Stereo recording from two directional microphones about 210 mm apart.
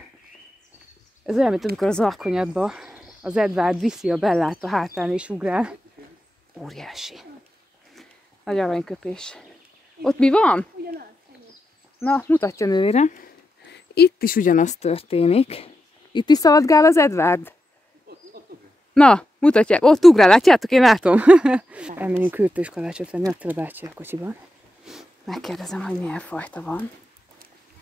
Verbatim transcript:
Ez olyan, mint amikor az alkonyatba az Edward viszi a Bellát a hátán és ugrál. Óriási. Nagy aranyköpés. Ott mi van? Na, mutatja nővérem. Itt is ugyanaz történik. Itt is szaladgál az Edward. Na, mutatja. Ott ugrál, látjátok? Én látom. Elmegyünk kürtős kalácsot venni, Attila bácsi a kocsiban. Megkérdezem, hogy milyen fajta van.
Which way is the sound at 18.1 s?
50° right (ahead or behind).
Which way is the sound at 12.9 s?
35° left (ahead or behind).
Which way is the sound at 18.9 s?
5° left (ahead or behind).